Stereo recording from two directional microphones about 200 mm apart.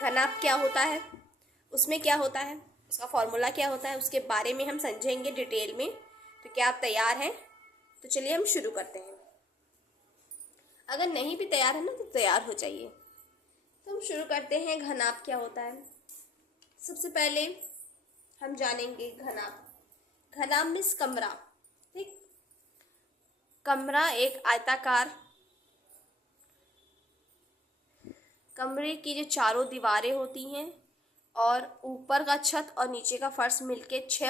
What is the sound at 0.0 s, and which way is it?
A woman's voice, 5° left (ahead or behind).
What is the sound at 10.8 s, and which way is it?
A woman's voice, 25° left (ahead or behind).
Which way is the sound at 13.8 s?
40° left (ahead or behind).